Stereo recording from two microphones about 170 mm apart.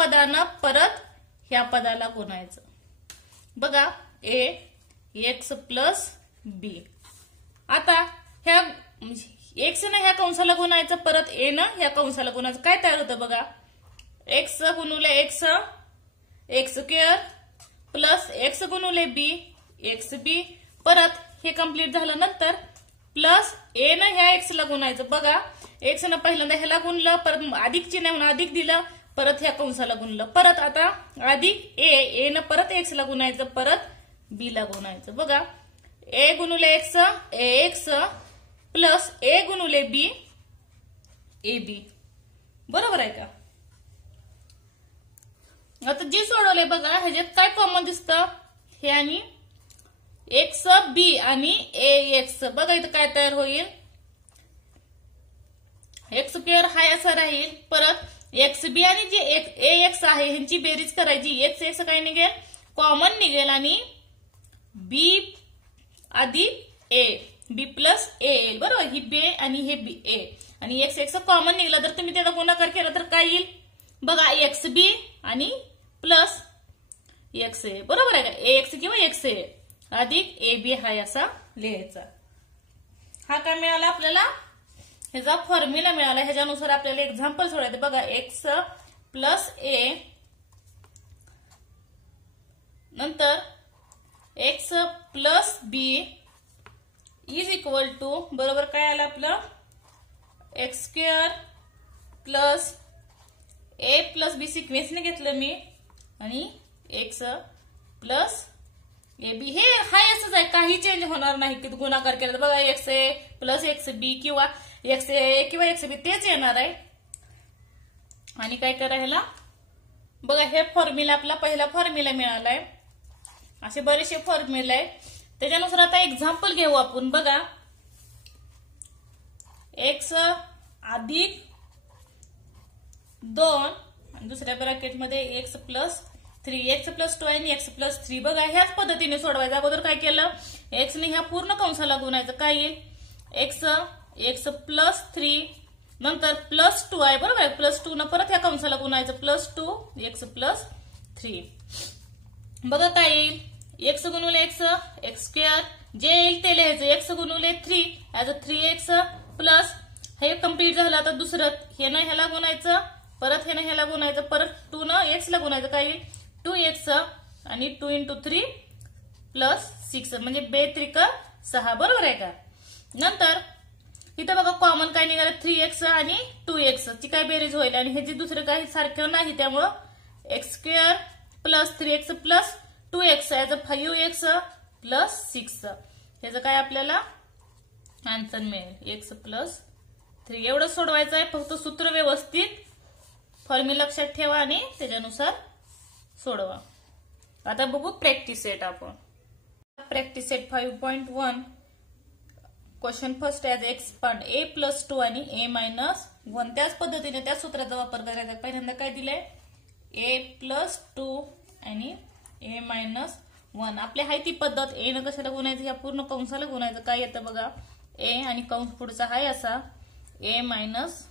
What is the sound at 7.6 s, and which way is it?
A woman's voice, 40° left (ahead or behind).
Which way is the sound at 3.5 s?
50° left (ahead or behind).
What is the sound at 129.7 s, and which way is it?
A woman's voice, 35° left (ahead or behind).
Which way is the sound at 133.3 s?
45° left (ahead or behind).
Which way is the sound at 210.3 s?
40° left (ahead or behind).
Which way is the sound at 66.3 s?
45° left (ahead or behind).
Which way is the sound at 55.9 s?
40° left (ahead or behind).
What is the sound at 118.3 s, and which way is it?
A woman's voice, 35° left (ahead or behind).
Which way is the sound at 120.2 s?
45° left (ahead or behind).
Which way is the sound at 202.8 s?
25° left (ahead or behind).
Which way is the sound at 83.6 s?
50° left (ahead or behind).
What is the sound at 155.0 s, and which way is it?
A woman's voice, 30° left (ahead or behind).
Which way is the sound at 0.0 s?
50° left (ahead or behind).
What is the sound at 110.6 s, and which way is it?
A woman's voice, 35° left (ahead or behind).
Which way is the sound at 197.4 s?
30° left (ahead or behind).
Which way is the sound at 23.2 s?
40° left (ahead or behind).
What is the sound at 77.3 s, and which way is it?
A woman's voice, 35° left (ahead or behind).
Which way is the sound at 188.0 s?
30° left (ahead or behind).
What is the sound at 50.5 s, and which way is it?
A woman's voice, 35° left (ahead or behind).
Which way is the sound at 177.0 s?
25° left (ahead or behind).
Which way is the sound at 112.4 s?
35° left (ahead or behind).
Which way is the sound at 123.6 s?
45° left (ahead or behind).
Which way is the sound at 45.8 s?
35° left (ahead or behind).